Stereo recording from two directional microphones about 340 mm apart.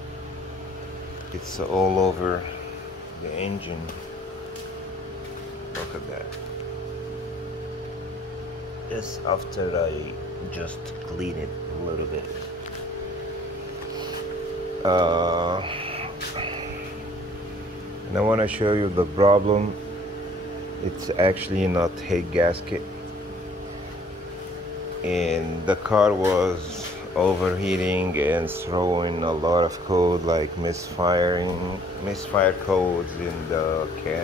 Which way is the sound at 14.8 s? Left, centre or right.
Centre.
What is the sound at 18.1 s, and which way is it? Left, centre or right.
Speech, centre.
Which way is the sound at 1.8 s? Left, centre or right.
Centre.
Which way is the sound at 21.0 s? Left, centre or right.
Centre.